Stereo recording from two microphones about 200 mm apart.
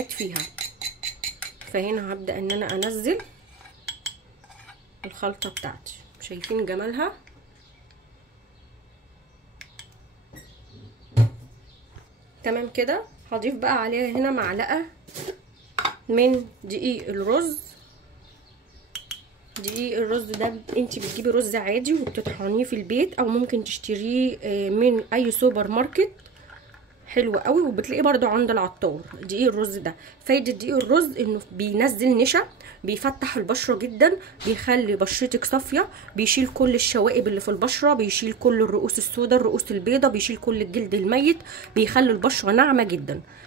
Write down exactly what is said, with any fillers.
فيها. فهنا هبدأ ان انا انزل الخلطة بتاعتي. شايفين جمالها؟ تمام كده. هضيف بقى عليها هنا معلقة من دقيق الرز. دقيق الرز ده انت بتجيبي رز عادي وبتطحنيه في البيت، او ممكن تشتريه من اي سوبر ماركت، حلو قوي، وبتلاقيه برده عند العطار. دقيق الرز ده فايده دقيق الرز انه بينزل نشا، بيفتح البشره جدا، بيخلي بشرتك صافيه، بيشيل كل الشوائب اللي في البشره، بيشيل كل الرؤوس السوداء، الرؤوس البيضاء، بيشيل كل الجلد الميت، بيخلي البشره ناعمه جدا.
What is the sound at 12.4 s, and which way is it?
A woman's voice, 45° right (ahead or behind).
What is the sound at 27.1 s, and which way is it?
Speech, 40° right (ahead or behind).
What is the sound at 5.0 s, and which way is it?
A woman's voice, 40° right (ahead or behind).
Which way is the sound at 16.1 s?
45° right (ahead or behind).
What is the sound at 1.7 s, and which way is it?
A woman's voice, 45° right (ahead or behind).